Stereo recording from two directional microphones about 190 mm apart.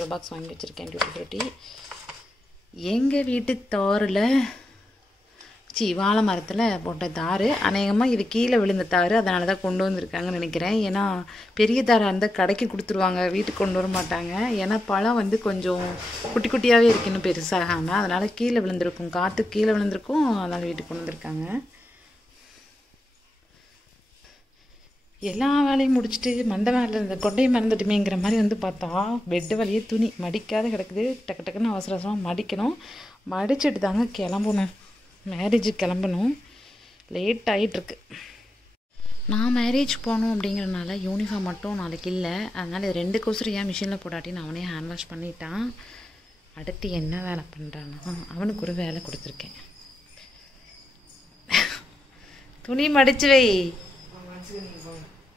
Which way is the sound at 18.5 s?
Centre (ahead or behind).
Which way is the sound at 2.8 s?
5° left (ahead or behind).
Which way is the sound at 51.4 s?
Centre (ahead or behind).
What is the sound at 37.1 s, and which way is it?
Speech, centre (ahead or behind).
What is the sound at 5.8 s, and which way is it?
A woman's voice, centre (ahead or behind).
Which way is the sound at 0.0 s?
5° left (ahead or behind).